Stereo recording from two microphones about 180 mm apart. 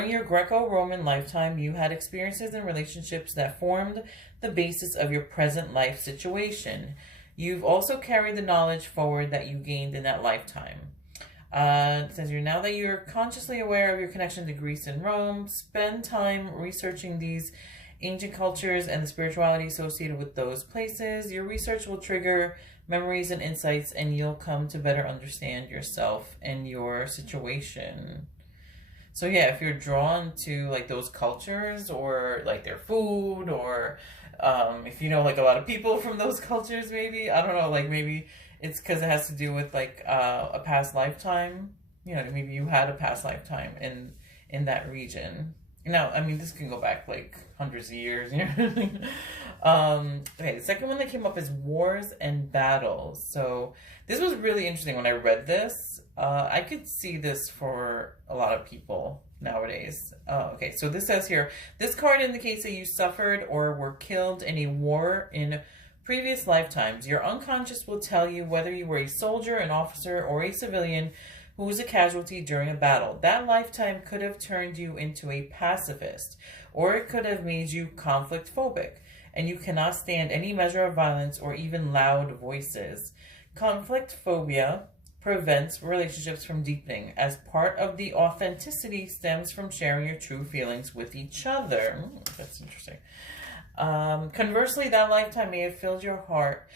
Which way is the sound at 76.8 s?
45° right (ahead or behind).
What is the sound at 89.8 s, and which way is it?
Speech, 50° right (ahead or behind).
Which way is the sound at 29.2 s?
50° right (ahead or behind).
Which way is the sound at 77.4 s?
45° right (ahead or behind).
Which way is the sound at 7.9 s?
50° right (ahead or behind).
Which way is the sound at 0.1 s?
45° right (ahead or behind).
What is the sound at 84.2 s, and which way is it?
Speech, 45° right (ahead or behind).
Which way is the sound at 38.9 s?
50° right (ahead or behind).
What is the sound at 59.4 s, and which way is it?
Speech, 50° right (ahead or behind).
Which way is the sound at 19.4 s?
50° right (ahead or behind).